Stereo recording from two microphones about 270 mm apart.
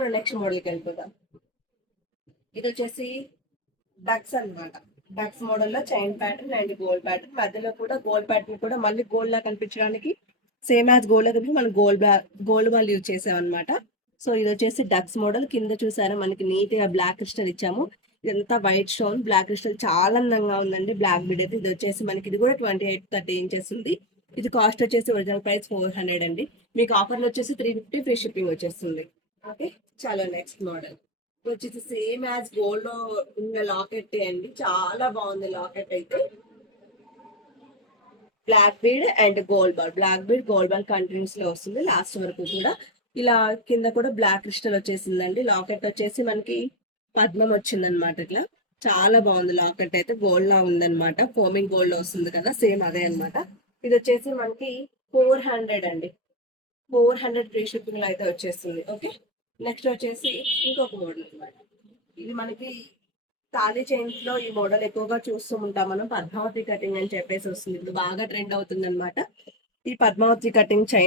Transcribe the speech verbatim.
Next మోడల్కి వెళ్ళిపోతాం. ఇది వచ్చేసి డక్స్ అనమాట. డక్స్ మోడల్లో chain pattern and gold pattern, మధ్యలో కూడా గోల్డ్ ప్యాటర్న్ కూడా మళ్ళీ గోల్డ్ లా కనిపించడానికి సేమ్ యాజ్ గోల్డ్ లా కనిపి మనం గోల్డ్ గోల్డ్ వాళ్ళు యూజ్ చేసామన్నమాట. సో ఇది వచ్చేసి డక్స్ మోడల్. కింద చూసారా మనకి నీట్ గా బ్లాక్ క్రిస్టల్ ఇచ్చాము. ఇదంతా వైట్ స్టోన్ బ్లాక్ క్రిస్టల్ చాలా అందంగా ఉందండి. బ్లాక్ బీడ్ అయితే ఇది వచ్చేసి మనకి ఇది కూడా ట్వంటీ ఎయిట్ థర్టీ ఇంచెస్ ఉంది. ఇది కాస్ట్ వచ్చేసి ఒరిజినల్ ప్రైస్ ఫోర్ హండ్రెడ్ అండి. మీకు ఆఫర్లో వచ్చేసి త్రీ ఫిఫ్టీ ఫ్రీ షిప్పింగ్ వచ్చేస్తుంది. ఓకే, చాలా నెక్స్ట్ మోడల్ వచ్చేసి సేమ్ యాజ్ గోల్డ్ లో ఉన్న లాకెట్ అండి. చాలా బాగుంది లాకెట్ అయితే. Black bead and gold ball, black bead gold ball continuous లో వస్తుంది లాస్ట్ వరకు కూడా. ఇలా కింద కూడా బ్లాక్ క్రిస్టల్ వచ్చేసిందండి. లాకెట్ వచ్చేసి మనకి పద్మం వచ్చింది అనమాట. ఇట్లా చాలా బాగుంది లాకెట్ అయితే. గోల్డ్ లా ఉందన్నమాట. ఫోమింగ్ గోల్డ్ వస్తుంది కదా, సేమ్ అదే అనమాట. ఇది వచ్చేసి మనకి ఫోర్ హండ్రెడ్ అండి. ఫోర్ హండ్రెడ్ ఫ్రీ షిప్పింగ్ లో అయితే వచ్చేస్తుంది. ఓకే, నెక్స్ట్ వచ్చేసి ఇంకొక మోడల్ అనమాట. ఇది మనకి తాళీ చైన్స్ లో ఈ మోడల్ ఎక్కువగా చూస్తూ ఉంటాం మనం. పద్మావతి కటింగ్ అని చెప్పేసి వస్తుంది, ఇప్పుడు బాగా ట్రెండ్ అవుతుంది అనమాట ఈ పద్మావతి కటింగ్ చైన్.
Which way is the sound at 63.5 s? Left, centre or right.
Centre.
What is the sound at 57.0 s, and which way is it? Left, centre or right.
Speech, left.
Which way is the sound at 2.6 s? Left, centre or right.
Centre.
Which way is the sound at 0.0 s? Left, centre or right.
Centre.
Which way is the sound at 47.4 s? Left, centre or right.
Left.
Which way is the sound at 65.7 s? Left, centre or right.
Centre.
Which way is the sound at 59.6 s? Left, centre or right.
Centre.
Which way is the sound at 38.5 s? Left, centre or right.
Left.